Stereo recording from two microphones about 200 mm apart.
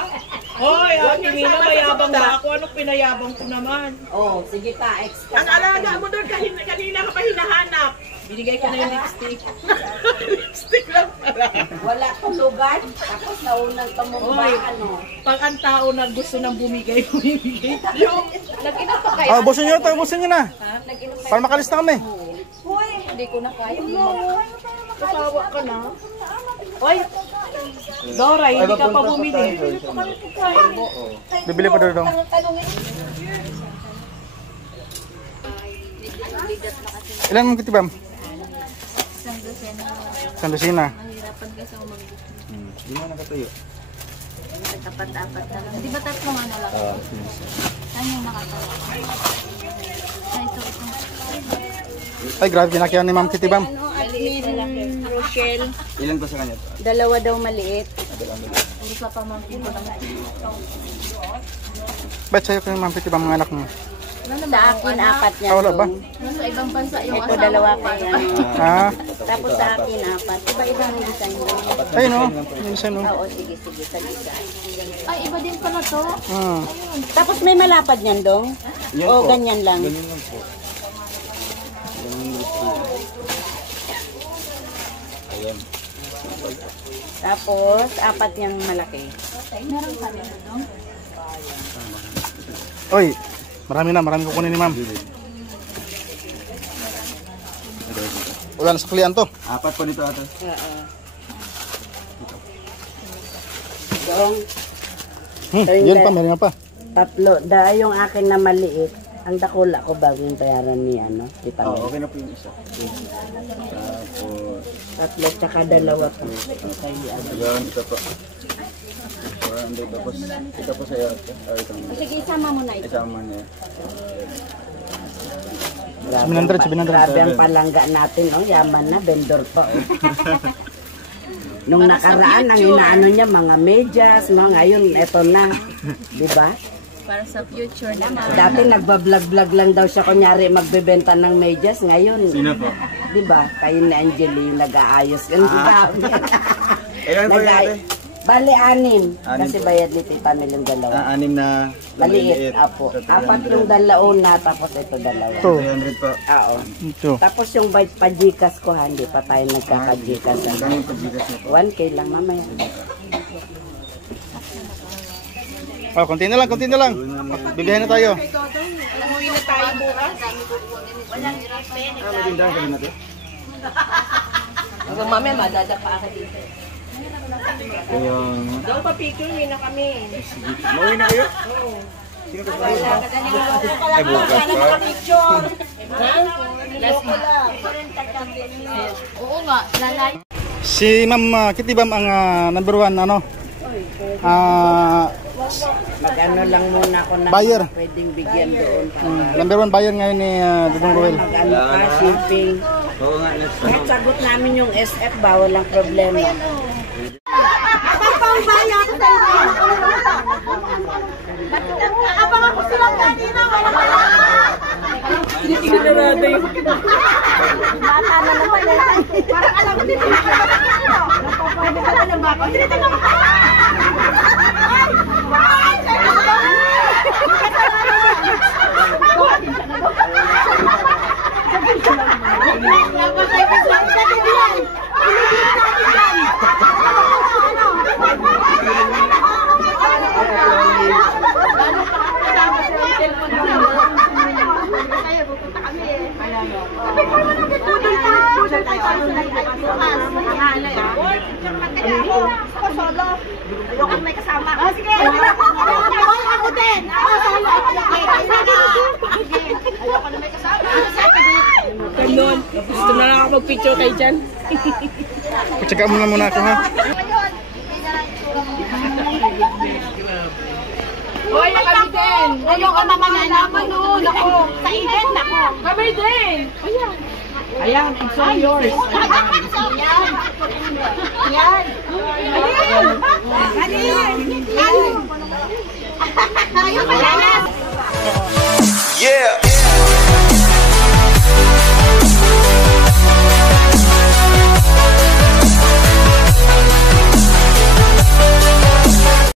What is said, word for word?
Hoy, Ate Nina, mayabang ba ako? Anong pinayabang ko naman? Oh, sige pa, extra. Ang alaga mo doon, kanina ka pa hinahanap. Binigay ko na yung lipstick. Lipstick lang pala. Wala tulugan. Tapos naunang tumumba, ano. Pag ang tao na gusto nang bumigay, bumibigay tayo. Nag-inom pa kayo? Oh, busin nyo ito, busin nyo na. Para makalis na kami. Hoy, hindi ko na kaya. Kasawa ka na. Hoy, Dora, hindi ka pa bumili. Bibili pa doon. Ilan mong kitibam? Isang dosena. Isang dosena. Mahirapan kasi ako mag-busin. Hindi mo nakatuyo. Tapat-tapat na lang. Di ba tatlong ano lang? Oo. Saan yung nakatawa? Ay, ito, ito. Ay, grabe, pinakyan ni Ma'am Kitibam. Admin Rochelle. Ilan ba sa kanya? Dalawa daw maliit. Puro sa pamangkin ko lang. Ba't sa'yo kayo Ma'am Kitibam mga anak mo? Sa akin, apat niya. Wala ba? Sa ibang bansa yung ito, dalawa kayo. Ah. Tapos sa akin, apat. Iba-ibang design mo. Ay, no? Minsan, no? Oo, sige, sige. Sa design. Ay, iba din pala to. Hmm. Tapos may malapad niyan, dong? O, ganyan lang? Ganyan lang po. Ayan. Tapos, apat niyang malaki. Meron kami na, dong? Oy! Marami na, marami kukunin ni Ma'am. Wala na sa kliyan to. Apat po dito ate. Oo. Dong. Hmm, yun pa, meron pa. Tatlo. Da, yung akin na maliit. Ang dakula ko bago yung bayaran ni ano. Oo, oh, okay na po yung isa. Tapos. Tatlo, tsaka dalawa po. Okay, ayan. Ito po. Tapos, ito po sa'yo. Sige, isama mo na ito. Isama na yan. seven hundred, seven hundred. Grabe ang palangga natin, oh, yaman na, vendor pa. Oh. Nung nakaraan, ang inaano niya, mga medyas, no? Ngayon, eto na. Diba? Para sa future naman. Dati nagbablog-vlog lang daw siya, kunyari magbebenta ng medyas. Ngayon, sino po? Diba? Kayo ni Angeli yung nag-aayos. Ah. Ilan po yun? Bali, anim. anim kasi po. Bayad ni Tita Mel yung dalawa. Ah, anim na maliit. Apo. Apat yung dalauna, tapos ito dalawa. Ito. three hundred po. Oo. Ito. Tapos yung pajikas ko, hindi pa tayo nagkakajikas. one K lang mamaya. Oh, konti na lang, konti na lang. Bibihin na tayo. Umuwi na tayo bukas. Walang pen. Ah, magandang kami natin. Hanggang mamaya, madadapa ka dito. Ayun. Doon pa picture na kami. Mauwi na kayo? Oo. Sino ka pa? Ay, bukas pa. Picture. Last month. Oo nga. Si Ma'am Kitibam ang uh, number one, ano? Uh, Mag-ano lang muna ako na buyer. Pwedeng bigyan doon. Hmm. Number one buyer ngayon ni uh, Dudong Ruel. Mag-ano ka, shipping. Oo nga. Kahit sagot namin yung S F ba, walang problema. Abang baya ako sa iyo. Abang ako silang kanina. Sinarada yung bata na naman. Parang alam ko din. Napapagod ka na ba ako? Tinitingnan mo ka. Ay! Ayoko may kasama. Oh, sige. Ako din. Ako solo. Ayoko na may kasama. Ganun. Gusto na lang ako mag-picture kayo dyan. Patsaka muna muna ako ha. Hoy, kami din. Ayoko mamananaman noon. Ako. Sa event ako. Kami din. Ayan. Ayan, it's all yours. Ayan. Ayan. Ayan. Ayan. Yeah.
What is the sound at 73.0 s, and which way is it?
Speech, 40° left (ahead or behind).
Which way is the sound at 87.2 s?
45° left (ahead or behind).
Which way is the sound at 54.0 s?
45° left (ahead or behind).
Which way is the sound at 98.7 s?
5° left (ahead or behind).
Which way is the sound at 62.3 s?
5° left (ahead or behind).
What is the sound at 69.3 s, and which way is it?
Speech, 50° left (ahead or behind).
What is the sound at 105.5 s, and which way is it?
Speech, 35° left (ahead or behind).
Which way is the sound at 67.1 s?
60° left (ahead or behind).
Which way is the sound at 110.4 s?
55° left (ahead or behind).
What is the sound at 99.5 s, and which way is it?
Speech, 30° left (ahead or behind).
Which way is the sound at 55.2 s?
55° left (ahead or behind).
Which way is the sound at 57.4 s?
60° left (ahead or behind).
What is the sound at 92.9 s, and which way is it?
Speech, 15° left (ahead or behind).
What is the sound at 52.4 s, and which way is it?
Speech, 5° left (ahead or behind).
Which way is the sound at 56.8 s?
55° left (ahead or behind).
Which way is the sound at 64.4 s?
55° left (ahead or behind).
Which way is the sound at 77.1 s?
55° left (ahead or behind).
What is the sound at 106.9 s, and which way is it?
Speech, 65° left (ahead or behind).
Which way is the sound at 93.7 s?
5° left (ahead or behind).